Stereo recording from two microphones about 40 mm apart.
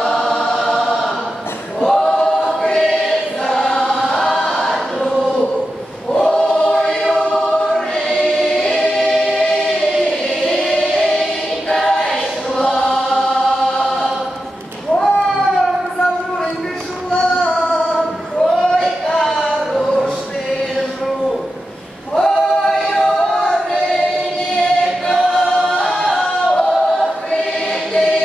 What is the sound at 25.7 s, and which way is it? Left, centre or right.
Music, centre.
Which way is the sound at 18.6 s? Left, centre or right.
Centre.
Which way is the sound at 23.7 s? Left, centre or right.
Centre.